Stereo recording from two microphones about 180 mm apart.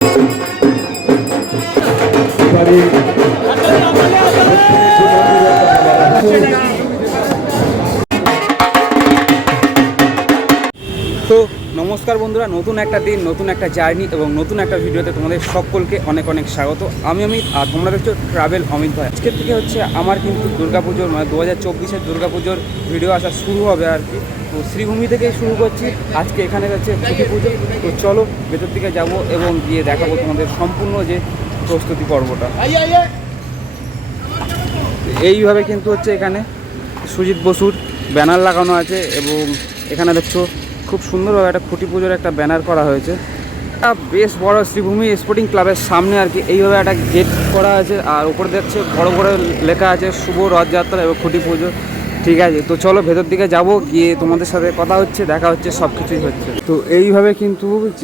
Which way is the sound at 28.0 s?
5° left (ahead or behind).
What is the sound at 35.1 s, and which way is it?
Speech, 5° right (ahead or behind).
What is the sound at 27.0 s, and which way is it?
Speech, 55° left (ahead or behind).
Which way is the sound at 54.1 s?
15° right (ahead or behind).